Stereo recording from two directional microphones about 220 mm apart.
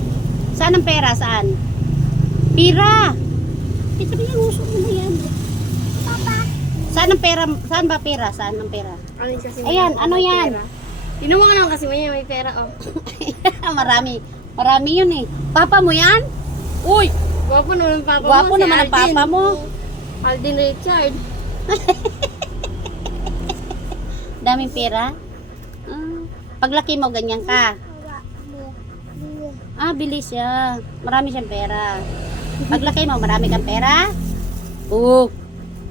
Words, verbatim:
Saan ang pera? Saan? Pira! Ito ba yung uso mo na yan? Papa! Saan ang pera? Saan ba pera? Saan ang pera? Ay, kasi ayan, ano yan? Tinan mo lang kasi may, may pera, oh. Marami. Marami yun eh. Papa mo yan? Uy! Gwapo naman ang papa mo. Gwapo naman ang papa mo. Alden Richard. Daming pera? Uh, paglaki mo, ganyan ka? Ah, bilis siya. Marami siyang pera. Paglaki mo, marami kang pera? Oo.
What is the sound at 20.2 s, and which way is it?
A woman's voice, 45° left (ahead or behind).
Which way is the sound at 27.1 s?
10° left (ahead or behind).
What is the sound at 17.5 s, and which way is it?
A woman's voice, 45° left (ahead or behind).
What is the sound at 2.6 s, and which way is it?
A woman's voice, 5° left (ahead or behind).